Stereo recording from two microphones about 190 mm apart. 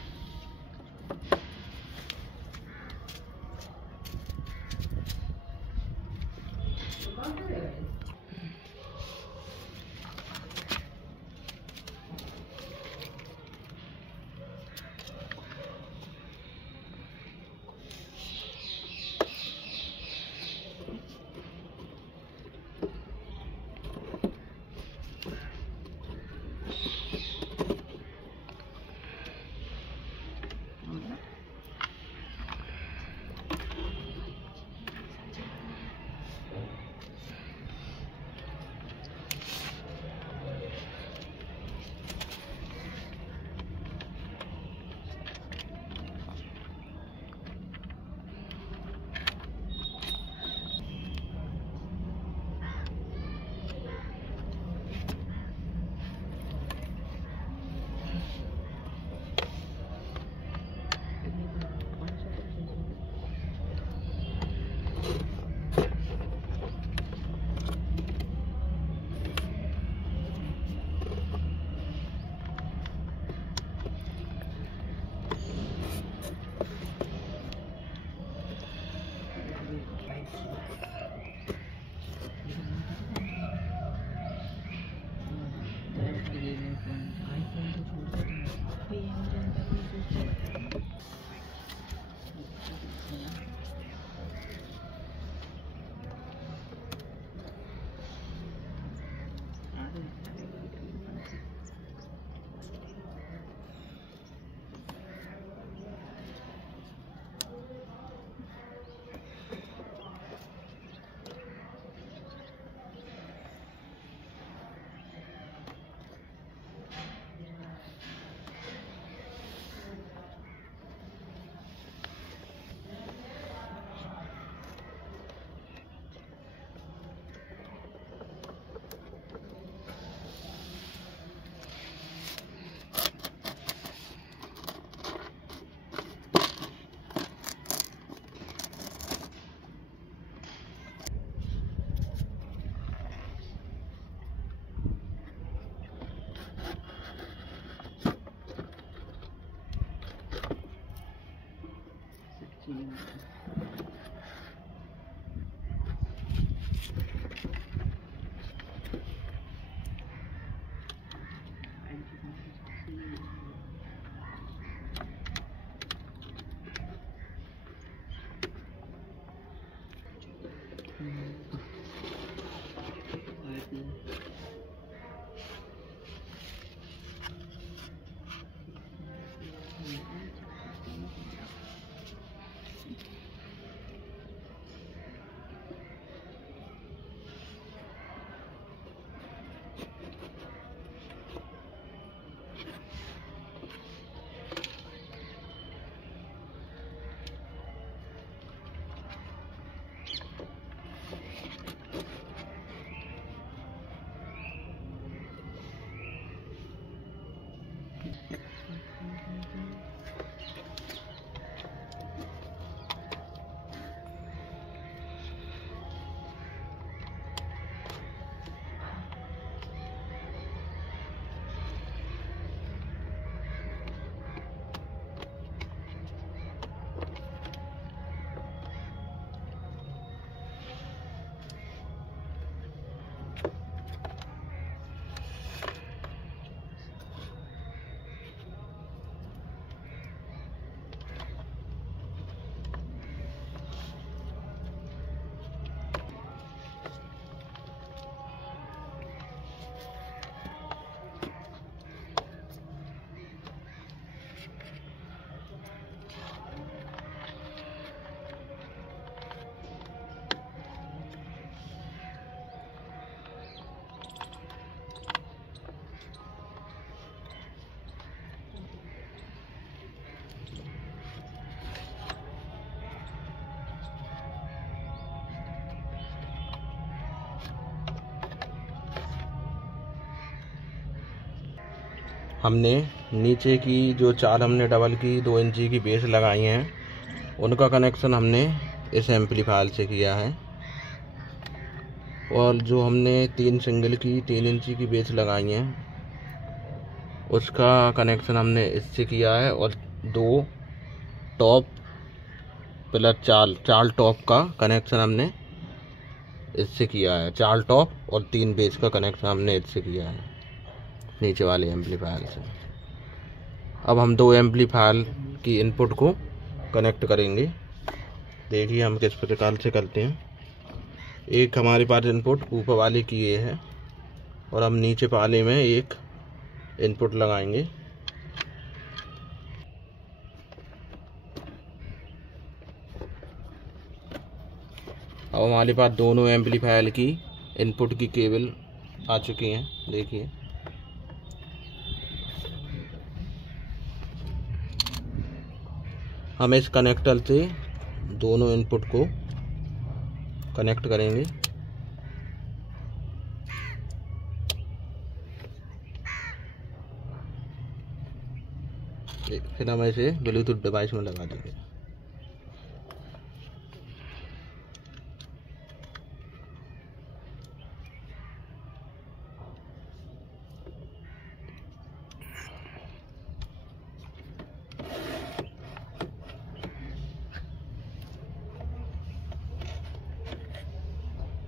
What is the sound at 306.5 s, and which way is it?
Speech, 10° right (ahead or behind).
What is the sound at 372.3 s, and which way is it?
Whispering, centre (ahead or behind).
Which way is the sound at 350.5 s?
25° right (ahead or behind).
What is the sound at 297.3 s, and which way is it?
Speech, 10° right (ahead or behind).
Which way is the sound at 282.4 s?
15° right (ahead or behind).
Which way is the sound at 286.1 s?
10° right (ahead or behind).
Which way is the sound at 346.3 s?
25° right (ahead or behind).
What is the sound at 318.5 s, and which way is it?
A man's voice, 10° right (ahead or behind).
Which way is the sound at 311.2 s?
15° right (ahead or behind).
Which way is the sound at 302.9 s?
10° right (ahead or behind).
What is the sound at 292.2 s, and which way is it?
Speech, 15° right (ahead or behind).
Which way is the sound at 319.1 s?
30° right (ahead or behind).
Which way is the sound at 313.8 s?
15° right (ahead or behind).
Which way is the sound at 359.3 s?
25° right (ahead or behind).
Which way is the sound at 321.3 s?
20° right (ahead or behind).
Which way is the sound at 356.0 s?
15° left (ahead or behind).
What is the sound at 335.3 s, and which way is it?
Speech, 40° right (ahead or behind).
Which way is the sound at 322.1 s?
15° right (ahead or behind).